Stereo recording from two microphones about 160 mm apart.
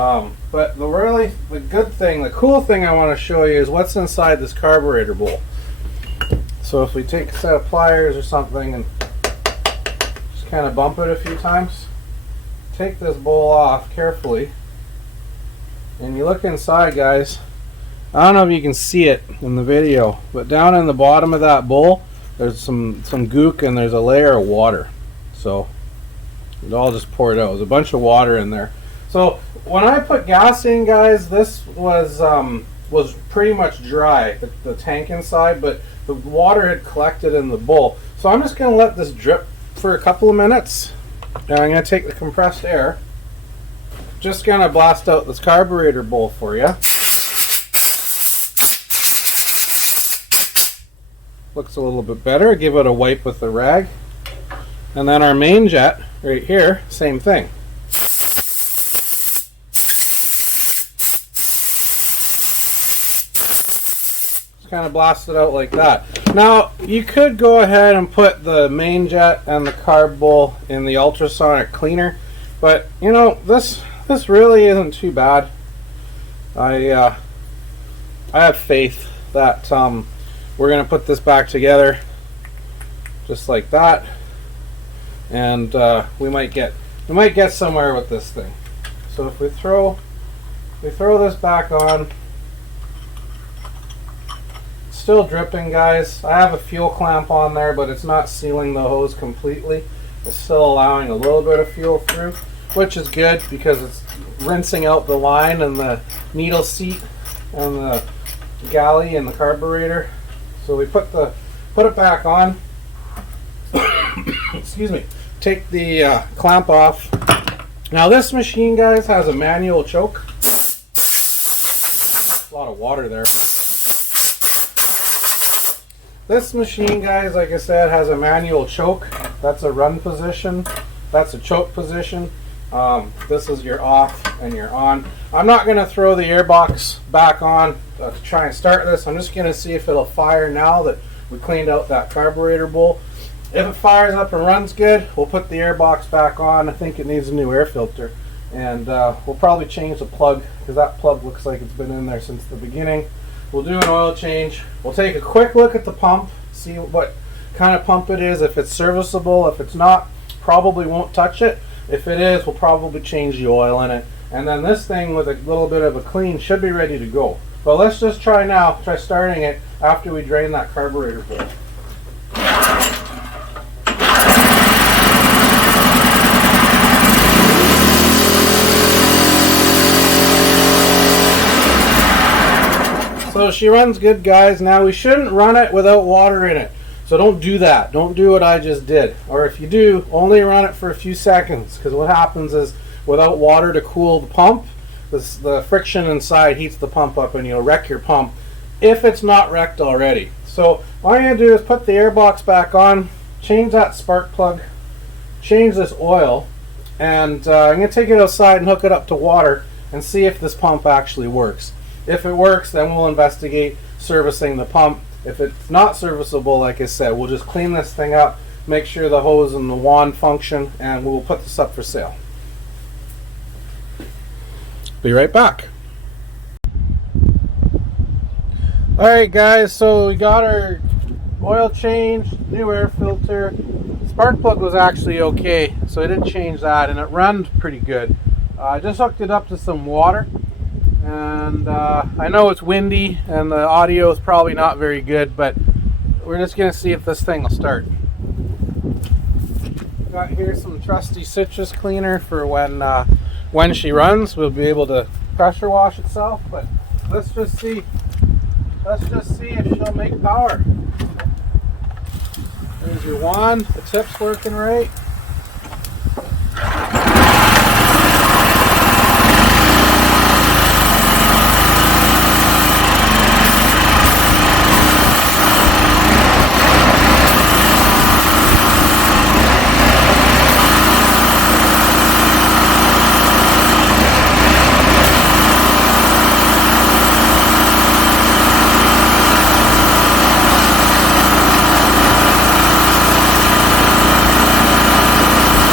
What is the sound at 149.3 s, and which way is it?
Speech, 35° left (ahead or behind).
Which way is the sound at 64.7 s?
45° left (ahead or behind).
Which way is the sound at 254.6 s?
30° left (ahead or behind).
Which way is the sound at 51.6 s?
35° left (ahead or behind).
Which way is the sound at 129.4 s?
30° left (ahead or behind).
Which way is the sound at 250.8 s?
30° left (ahead or behind).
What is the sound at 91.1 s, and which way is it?
Speech, 40° left (ahead or behind).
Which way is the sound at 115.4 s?
65° left (ahead or behind).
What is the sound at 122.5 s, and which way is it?
Speech, 60° left (ahead or behind).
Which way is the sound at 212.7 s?
55° left (ahead or behind).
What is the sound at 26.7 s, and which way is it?
Speech, 40° left (ahead or behind).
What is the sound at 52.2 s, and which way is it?
Speech, 45° left (ahead or behind).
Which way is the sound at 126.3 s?
60° left (ahead or behind).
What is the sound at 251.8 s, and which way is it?
Speech, 20° left (ahead or behind).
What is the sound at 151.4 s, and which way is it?
Speech, 40° left (ahead or behind).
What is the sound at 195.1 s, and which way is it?
Speech, 50° left (ahead or behind).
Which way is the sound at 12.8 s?
40° left (ahead or behind).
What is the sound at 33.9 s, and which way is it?
Speech, 45° left (ahead or behind).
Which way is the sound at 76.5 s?
45° left (ahead or behind).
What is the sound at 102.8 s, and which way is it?
Speech, 40° left (ahead or behind).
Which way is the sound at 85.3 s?
55° left (ahead or behind).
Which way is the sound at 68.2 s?
40° left (ahead or behind).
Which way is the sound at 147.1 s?
45° left (ahead or behind).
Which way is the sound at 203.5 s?
40° left (ahead or behind).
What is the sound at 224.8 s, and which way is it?
Speech, 40° right (ahead or behind).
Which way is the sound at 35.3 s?
50° left (ahead or behind).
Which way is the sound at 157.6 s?
55° left (ahead or behind).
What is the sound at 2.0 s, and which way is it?
Speech, 55° left (ahead or behind).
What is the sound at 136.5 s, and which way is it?
Speech, 30° left (ahead or behind).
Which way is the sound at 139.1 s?
65° left (ahead or behind).